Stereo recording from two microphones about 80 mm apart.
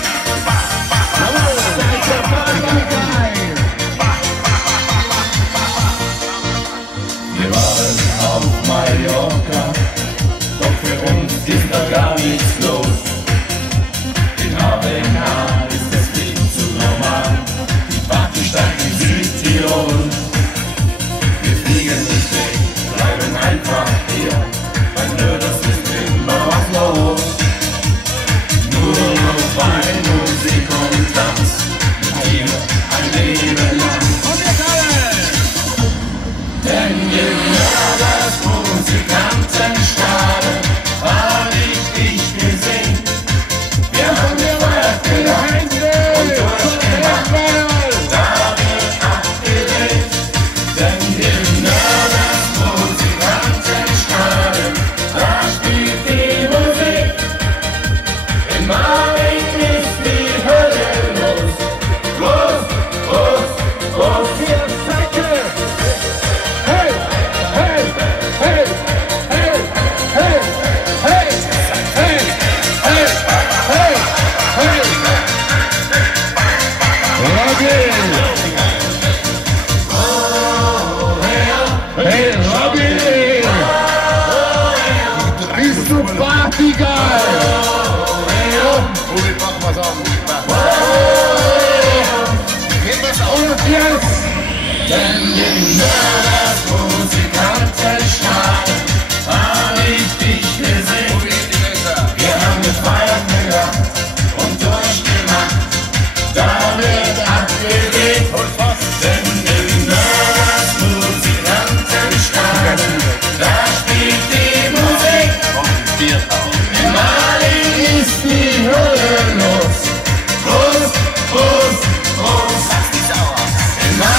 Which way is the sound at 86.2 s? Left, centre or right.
Centre.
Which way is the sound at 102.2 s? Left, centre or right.
Centre.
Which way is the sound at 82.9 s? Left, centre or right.
Centre.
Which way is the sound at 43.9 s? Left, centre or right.
Centre.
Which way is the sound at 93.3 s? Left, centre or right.
Centre.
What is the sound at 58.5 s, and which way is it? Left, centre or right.
Music, right.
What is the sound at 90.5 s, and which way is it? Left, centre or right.
Music, centre.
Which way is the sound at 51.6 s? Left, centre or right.
Centre.